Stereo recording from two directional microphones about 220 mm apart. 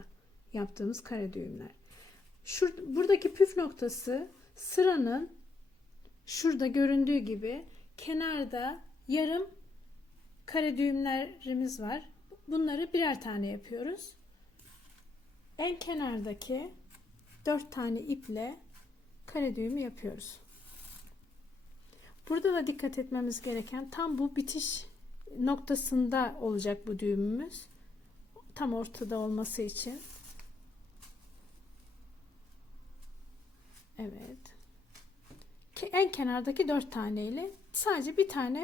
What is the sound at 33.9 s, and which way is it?
Speech, 10° left (ahead or behind).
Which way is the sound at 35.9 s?
10° left (ahead or behind).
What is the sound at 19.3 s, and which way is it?
Speech, 10° left (ahead or behind).